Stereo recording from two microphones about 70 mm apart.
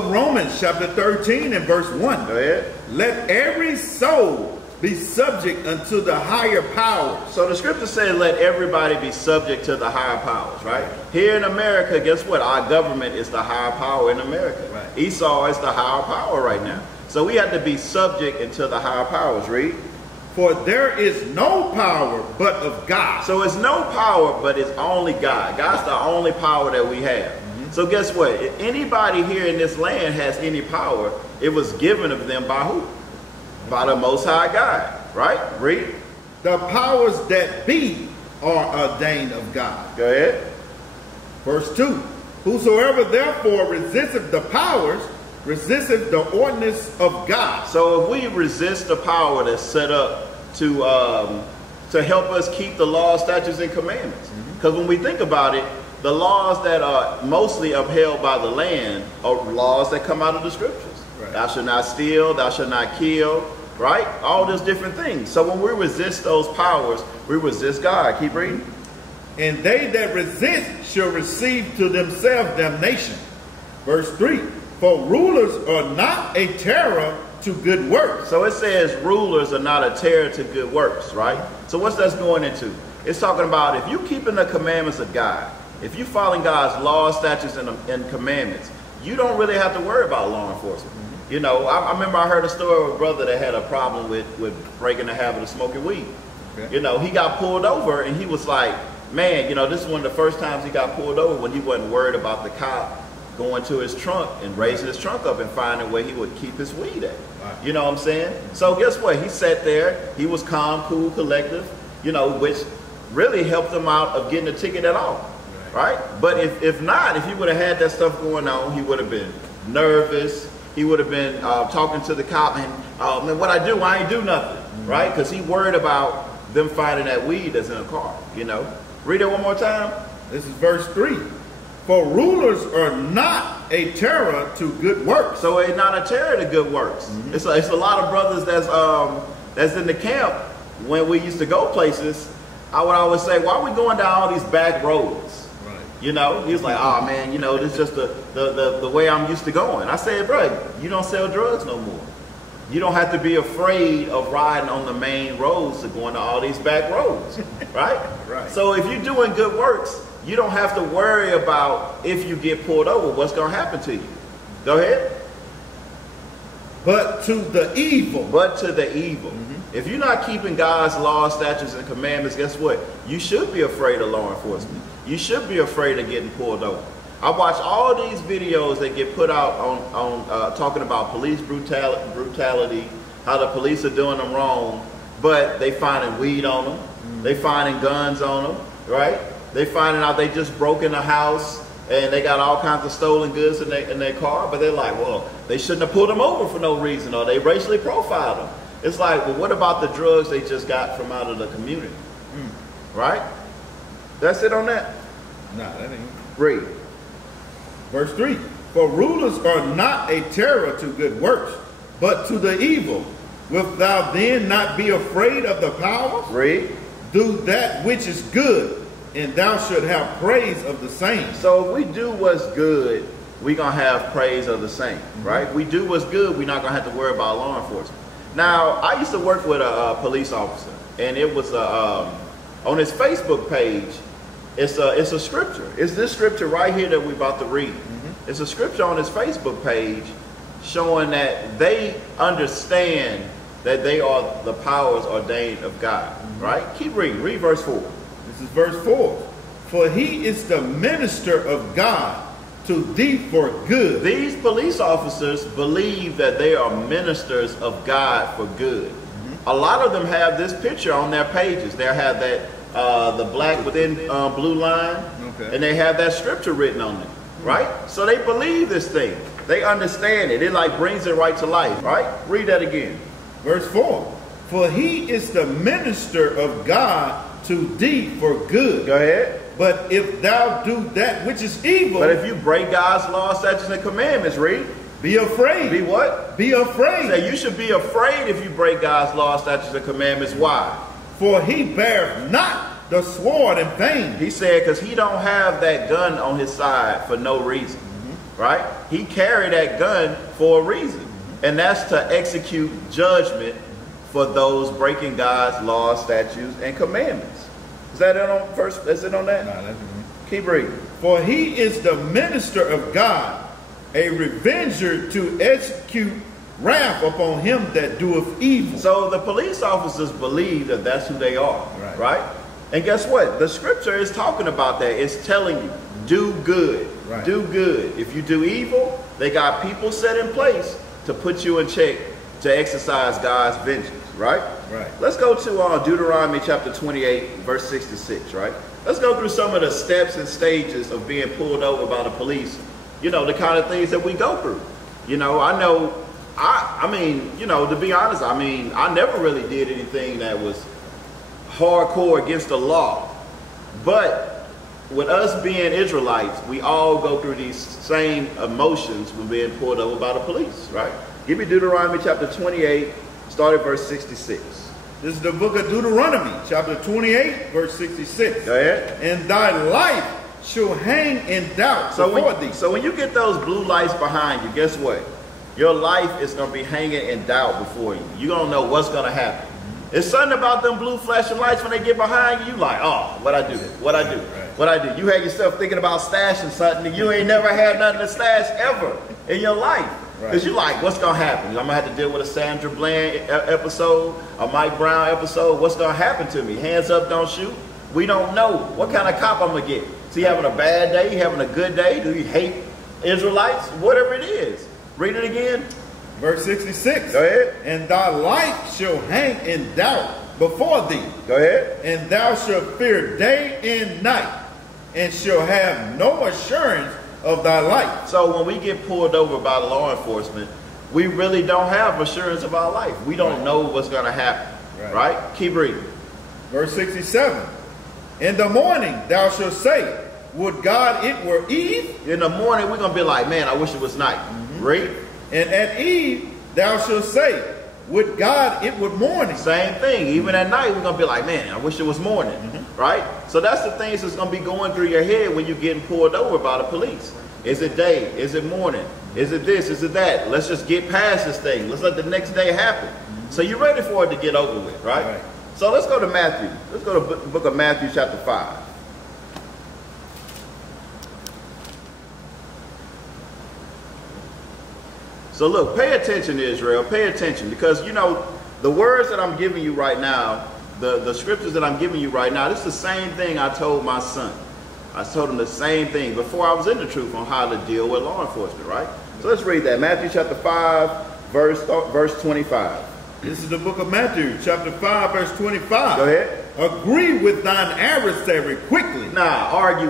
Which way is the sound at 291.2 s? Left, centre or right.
Left.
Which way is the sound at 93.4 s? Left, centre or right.
Centre.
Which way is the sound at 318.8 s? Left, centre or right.
Centre.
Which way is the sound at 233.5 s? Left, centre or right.
Centre.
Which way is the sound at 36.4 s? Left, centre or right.
Left.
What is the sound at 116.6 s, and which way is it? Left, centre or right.
A man's voice, centre.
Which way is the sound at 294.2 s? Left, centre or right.
Centre.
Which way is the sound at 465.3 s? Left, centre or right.
Centre.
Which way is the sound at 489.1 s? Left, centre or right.
Centre.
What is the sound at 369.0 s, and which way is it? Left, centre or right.
A man's voice, left.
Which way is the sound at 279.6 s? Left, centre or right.
Left.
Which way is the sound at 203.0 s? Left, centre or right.
Centre.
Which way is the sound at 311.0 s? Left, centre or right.
Left.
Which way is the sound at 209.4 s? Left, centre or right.
Left.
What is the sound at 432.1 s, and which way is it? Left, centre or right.
A man's voice, centre.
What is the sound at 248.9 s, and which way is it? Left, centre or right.
Speech, centre.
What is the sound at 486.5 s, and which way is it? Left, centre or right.
A man's voice, centre.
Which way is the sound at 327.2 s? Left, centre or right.
Centre.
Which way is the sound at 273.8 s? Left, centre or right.
Left.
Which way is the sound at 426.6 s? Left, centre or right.
Left.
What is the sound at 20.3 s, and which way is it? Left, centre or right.
A man's voice, left.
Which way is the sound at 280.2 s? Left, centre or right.
Left.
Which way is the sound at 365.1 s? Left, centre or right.
Left.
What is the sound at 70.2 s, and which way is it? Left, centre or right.
A man's voice, left.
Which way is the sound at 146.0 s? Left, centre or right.
Centre.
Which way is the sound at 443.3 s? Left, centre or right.
Centre.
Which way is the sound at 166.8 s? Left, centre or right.
Left.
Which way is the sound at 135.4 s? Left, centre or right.
Centre.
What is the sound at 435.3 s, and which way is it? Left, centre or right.
A man's voice, left.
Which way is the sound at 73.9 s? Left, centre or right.
Left.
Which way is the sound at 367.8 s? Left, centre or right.
Left.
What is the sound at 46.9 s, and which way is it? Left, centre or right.
A man's voice, left.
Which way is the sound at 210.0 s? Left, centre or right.
Left.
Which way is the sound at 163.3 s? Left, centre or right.
Centre.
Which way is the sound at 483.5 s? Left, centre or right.
Left.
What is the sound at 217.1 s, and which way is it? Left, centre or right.
A man's voice, left.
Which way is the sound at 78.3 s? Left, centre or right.
Centre.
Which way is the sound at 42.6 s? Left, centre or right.
Left.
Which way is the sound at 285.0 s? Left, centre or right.
Left.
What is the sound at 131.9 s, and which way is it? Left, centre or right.
A man's voice, left.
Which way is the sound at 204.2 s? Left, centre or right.
Centre.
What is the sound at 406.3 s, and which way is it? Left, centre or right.
A man's voice, left.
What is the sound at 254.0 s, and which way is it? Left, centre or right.
A man's voice, centre.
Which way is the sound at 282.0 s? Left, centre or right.
Centre.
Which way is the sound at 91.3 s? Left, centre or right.
Centre.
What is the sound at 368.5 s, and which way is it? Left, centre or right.
A man's voice, centre.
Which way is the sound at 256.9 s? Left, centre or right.
Centre.